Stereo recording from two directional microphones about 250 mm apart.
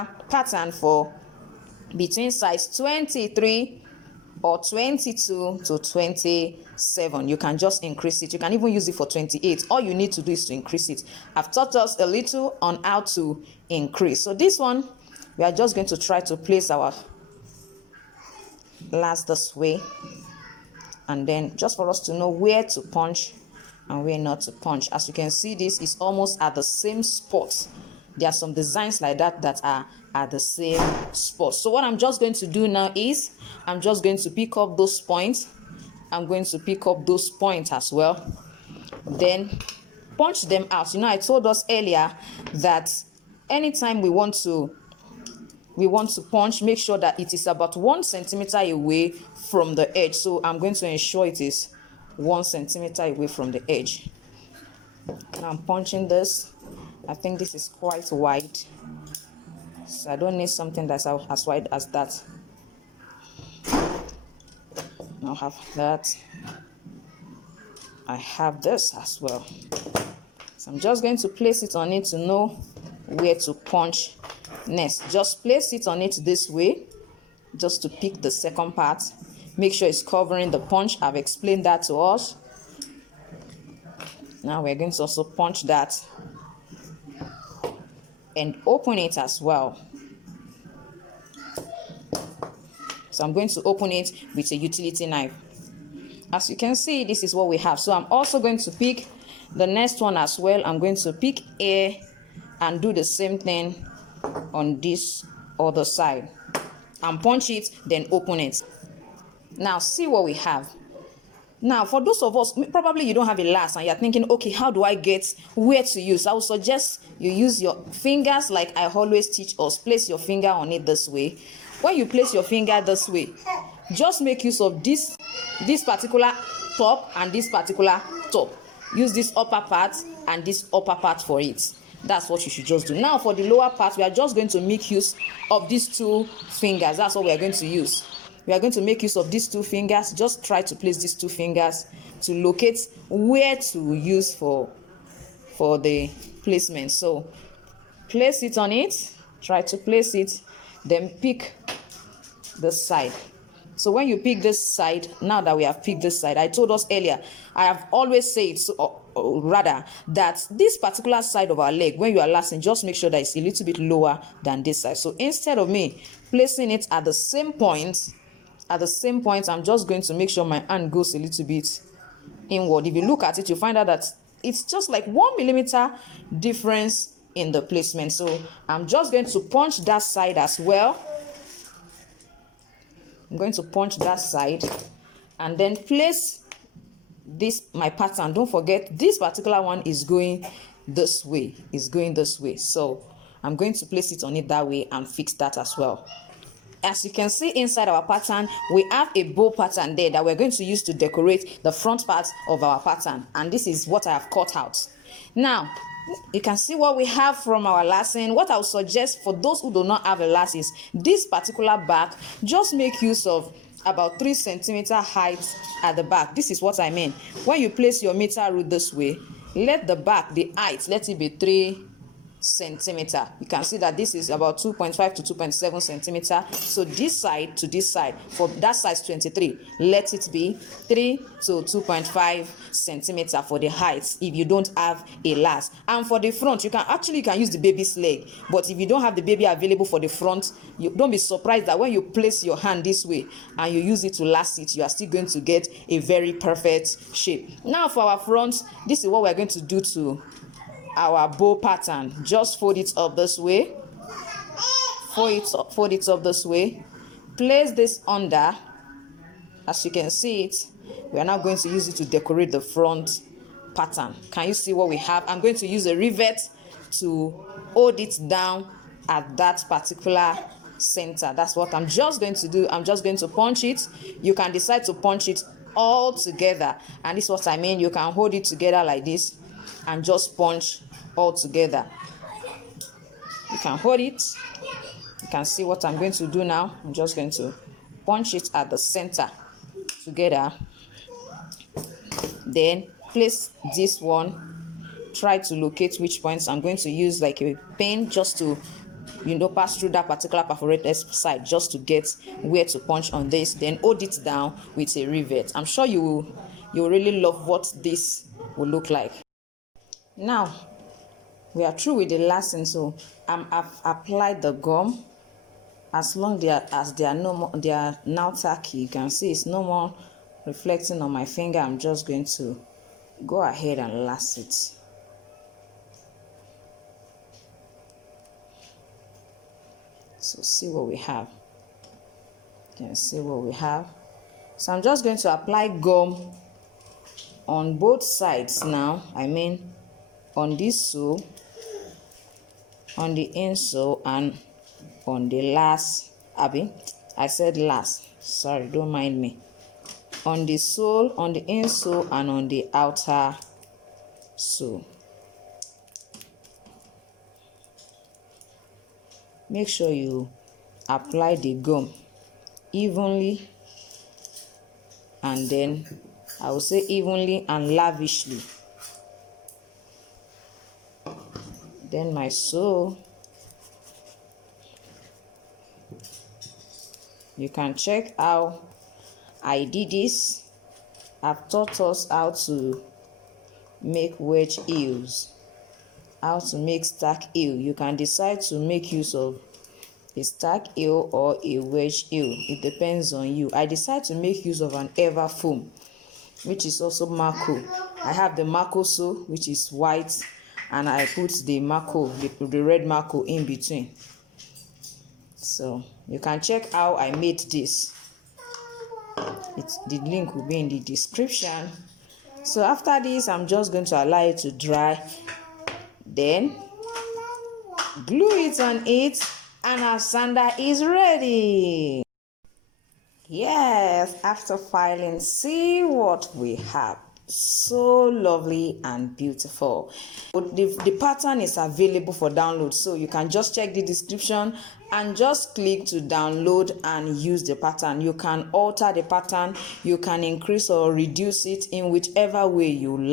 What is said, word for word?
pattern for between size twenty-three or twenty-two to twenty-seven. You can just increase it. You can even use it for twenty-eight. All you need to do is to increase it. I've taught us a little on how to increase. So this one, we are just going to try to place our last this way, and then just for us to know where to punch and where not to punch. As you can see, this is almost at the same spot. There are some designs like that that are at the same spot. So what I'm just going to do now is I'm just going to pick up those points. I'm going to pick up those points as well, then punch them out. You know, I told us earlier that anytime we want to we want to punch, make sure that it is about one centimeter away from the edge. So I'm going to ensure it is one centimeter away from the edge. Now I'm punching this. I think this is quite wide, so I don't need something that's as wide as that. I'll have that. I have this as well. So I'm just going to place it on it to know where to punch next. Just place it on it this way, just to pick the second part. Make sure it's covering the punch. I've explained that to us. Now we're going to also punch that and open it as well. So I'm going to open it with a utility knife. As you can see, this is what we have. So I'm also going to pick the next one as well. I'm going to pick A and do the same thing on this other side, and punch it, then open it. Now see what we have. Now for those of us, probably you don't have a last and you're thinking, okay, how do I get where to use? I would suggest you use your fingers like I always teach us. Place your finger on it this way. When you place your finger this way, just make use of this this particular top and this particular top. Use this upper part and this upper part for it. That's what you should just do. Now for the lower part, we are just going to make use of these two fingers. That's what we are going to use. We are going to make use of these two fingers. Just try to place these two fingers to locate where to use for for the placement. So place it on it, try to place it, then pick this side. So when you pick this side, now that we have picked this side, I told us earlier, I have always said, so, or, or rather, that this particular side of our leg, when you are lasting, just make sure that it's a little bit lower than this side. So instead of me placing it at the same point, at the same point, I'm just going to make sure my hand goes a little bit inward. If you look at it, you find out that it's just like one millimeter difference in the placement. So I'm just going to punch that side as well. I'm going to punch that side and then place this, my pattern. Don't forget, this particular one is going this way. It's going this way. So I'm going to place it on it that way and fix that as well. As you can see inside our pattern, we have a bow pattern there that we're going to use to decorate the front part of our pattern. And this is what I have cut out. Now, you can see what we have from our lacing. What I would suggest for those who do not have a lace is this particular back, just make use of about three centimeter height at the back. This is what I mean. When you place your meter rule this way, let the back, the height, let it be three centimeters. centimeter. You can see that this is about two point five to two point seven centimeter. So this side to this side, for that size twenty-three, let it be three to two point five centimeter for the height if you don't have a last. And for the front, you can actually you can use the baby's leg, but if you don't have the baby available for the front, you don't be surprised that when you place your hand this way and you use it to last it, you are still going to get a very perfect shape. Now for our front, this is what we're going to do to our bow pattern. Just fold it up this way, fold it up, fold it up this way, place this under. As you can see it, we are now going to use it to decorate the front pattern. Can you see what we have? I'm going to use a rivet to hold it down at that particular center. That's what I'm just going to do. I'm just going to punch it. You can decide to punch it all together, and this is what I mean. You can hold it together like this and just punch all together. You can hold it. You can see what I'm going to do now. I'm just going to punch it at the center together. Then place this one. Try to locate which points. I'm going to use like a pen just to, you know, pass through that particular perforated side just to get where to punch on this. Then hold it down with a rivet. I'm sure you will you will really love what this will look like. Now we are through with the lasting, so um, I've applied the gum. As long they are, as they are no more, they are now tacky. You can see it's no more reflecting on my finger. I'm just going to go ahead and last it. So see what we have. You can see what we have. So I'm just going to apply gum on both sides now. I mean on this sole, on the insole, and on the last, Abby, I said last, sorry, don't mind me. On the sole, on the insole, and on the outer sole. Make sure you apply the gum evenly, and then I will say evenly and lavishly. Then my sole, you can check how I did this. I've taught us how to make wedge heels, how to make stack heel. You can decide to make use of a stack heel or a wedge heel. It depends on you. I decide to make use of an Ever foam, which is also Marco. I have the Marco sole, which is white, and I put the Marco, the, the red Marco in between. So you can check how I made this. It's, the link will be in the description. So after this, I'm just going to allow it to dry. Then glue it on it, and our sander is ready. Yes, after filing, see what we have. So lovely and beautiful. The, the pattern is available for download, so you can just check the description and just click to download and use the pattern. You can alter the pattern, you can increase or reduce it in whichever way you like.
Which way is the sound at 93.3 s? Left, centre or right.
Left.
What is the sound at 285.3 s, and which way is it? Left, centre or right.
Speech, left.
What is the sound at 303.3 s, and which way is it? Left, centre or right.
Speech, left.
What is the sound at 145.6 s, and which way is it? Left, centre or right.
A woman's voice, left.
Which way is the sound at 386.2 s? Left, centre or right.
Left.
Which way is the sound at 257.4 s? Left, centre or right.
Left.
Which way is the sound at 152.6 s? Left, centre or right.
Left.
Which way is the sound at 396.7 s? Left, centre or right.
Left.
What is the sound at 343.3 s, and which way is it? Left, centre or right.
A woman's voice, left.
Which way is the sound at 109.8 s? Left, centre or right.
Centre.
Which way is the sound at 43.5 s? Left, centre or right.
Left.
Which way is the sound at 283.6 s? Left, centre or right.
Left.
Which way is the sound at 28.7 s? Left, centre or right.
Left.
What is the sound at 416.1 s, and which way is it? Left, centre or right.
Speech, left.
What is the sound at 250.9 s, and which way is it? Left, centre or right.
Speech, left.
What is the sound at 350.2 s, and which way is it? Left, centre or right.
Speech, left.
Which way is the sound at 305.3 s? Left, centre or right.
Left.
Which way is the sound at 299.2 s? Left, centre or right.
Left.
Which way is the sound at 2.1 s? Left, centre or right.
Left.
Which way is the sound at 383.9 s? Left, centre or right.
Left.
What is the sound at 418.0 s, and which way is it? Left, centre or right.
A woman's voice, left.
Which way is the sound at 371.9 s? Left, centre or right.
Left.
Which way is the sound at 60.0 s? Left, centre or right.
Left.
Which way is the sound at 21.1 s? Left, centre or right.
Left.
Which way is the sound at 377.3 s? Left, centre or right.
Left.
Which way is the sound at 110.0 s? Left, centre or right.
Left.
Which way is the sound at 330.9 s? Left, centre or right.
Left.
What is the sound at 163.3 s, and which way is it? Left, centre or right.
Speech, left.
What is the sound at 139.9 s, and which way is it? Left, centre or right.
A woman's voice, left.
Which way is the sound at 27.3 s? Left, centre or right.
Left.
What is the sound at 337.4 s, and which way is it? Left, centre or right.
A woman's voice, left.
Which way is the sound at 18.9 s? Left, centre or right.
Left.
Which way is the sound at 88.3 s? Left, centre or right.
Left.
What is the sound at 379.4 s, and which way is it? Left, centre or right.
A woman's voice, left.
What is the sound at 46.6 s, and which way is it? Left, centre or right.
Speech, left.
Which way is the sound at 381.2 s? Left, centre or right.
Left.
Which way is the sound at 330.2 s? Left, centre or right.
Centre.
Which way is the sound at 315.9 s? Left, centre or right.
Left.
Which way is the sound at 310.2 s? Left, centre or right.
Left.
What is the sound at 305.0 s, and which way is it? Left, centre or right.
Speech, centre.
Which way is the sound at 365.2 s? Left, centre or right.
Left.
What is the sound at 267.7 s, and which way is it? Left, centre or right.
Speech, left.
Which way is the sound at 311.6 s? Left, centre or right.
Left.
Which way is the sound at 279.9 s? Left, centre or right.
Left.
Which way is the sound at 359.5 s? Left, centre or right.
Left.